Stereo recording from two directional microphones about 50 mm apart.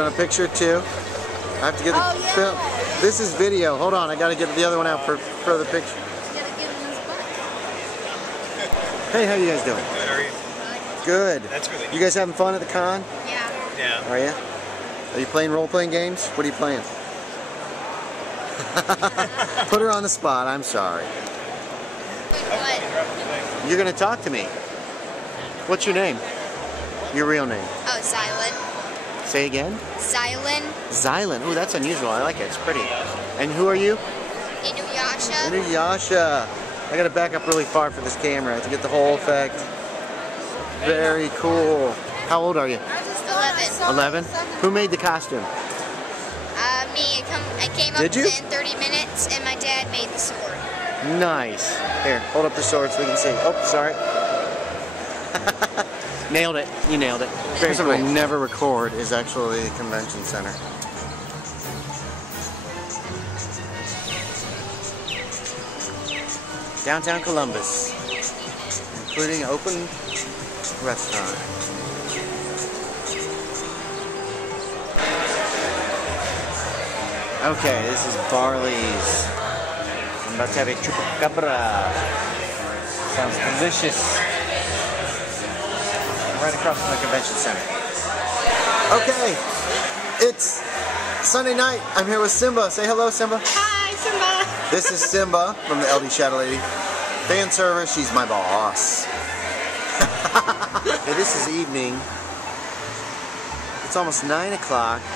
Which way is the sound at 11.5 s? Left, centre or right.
Centre.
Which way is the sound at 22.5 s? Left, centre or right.
Centre.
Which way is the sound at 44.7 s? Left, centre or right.
Right.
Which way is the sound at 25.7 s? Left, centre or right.
Centre.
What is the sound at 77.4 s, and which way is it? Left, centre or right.
Speech, left.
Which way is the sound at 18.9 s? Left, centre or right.
Centre.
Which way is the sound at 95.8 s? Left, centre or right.
Centre.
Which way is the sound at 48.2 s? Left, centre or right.
Centre.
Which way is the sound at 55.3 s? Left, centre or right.
Centre.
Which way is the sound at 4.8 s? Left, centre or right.
Centre.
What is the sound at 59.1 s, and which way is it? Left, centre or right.
Speech, centre.